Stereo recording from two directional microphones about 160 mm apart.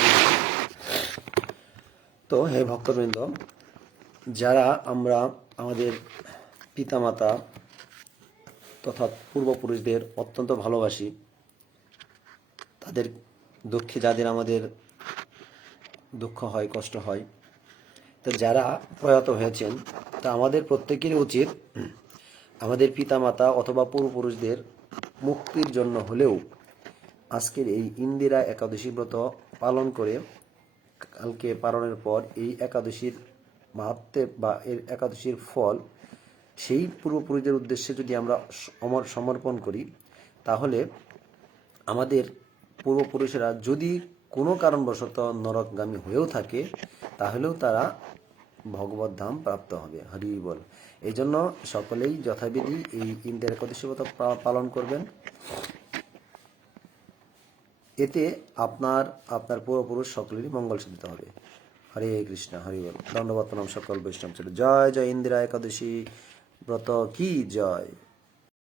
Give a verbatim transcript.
তো হে ভক্তবৃন্দ, যারা আমরা আমাদের পিতামাতা তথা পূর্বপুরুষদের অত্যন্ত ভালোবাসি, তাদের দুঃখে যাদের আমাদের দুঃখ হয়, কষ্ট হয়, তো যারা প্রয়াত হয়েছেন, তা আমাদের প্রত্যেকেরই উচিত আমাদের পিতামাতা অথবা পূর্বপুরুষদের মুক্তির জন্য হলেও আজকের এই ইন্দিরা একাদশী ব্রত পালন করে কালকে পালনের পর এই একাদশীর মাহাত্ম্য বা এর একাদশীর ফল সেই পূর্বপুরুষদের উদ্দেশ্যে যদি আমরা অমর সমর্পণ করি, তাহলে আমাদের পূর্বপুরুষেরা যদি কোনো কারণবশত নরকগামী হয়েও থাকে, তাহলেও তারা ভগবত ধাম প্রাপ্ত হবে। হরি বল। এই জন্য সকলেই যথাবিধি এই ইন্দিরা একাদশী ব্রত পালন করবেন। এতে আপনার আপনার পূর্বপুরুষ সকলেরই মঙ্গল সাধিত হবে। হরে কৃষ্ণ, হরি বল। দণ্ডবত প্রণাম সকল বৈষ্ণব ছিল। জয় জয় ইন্দিরা একাদশী ব্রত কি জয়।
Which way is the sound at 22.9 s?
Centre (ahead or behind).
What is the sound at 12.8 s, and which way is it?
Speech, 5° left (ahead or behind).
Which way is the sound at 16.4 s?
5° left (ahead or behind).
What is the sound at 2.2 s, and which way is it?
Speech, 10° left (ahead or behind).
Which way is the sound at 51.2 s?
15° left (ahead or behind).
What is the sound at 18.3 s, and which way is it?
Speech, 10° left (ahead or behind).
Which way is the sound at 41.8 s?
5° left (ahead or behind).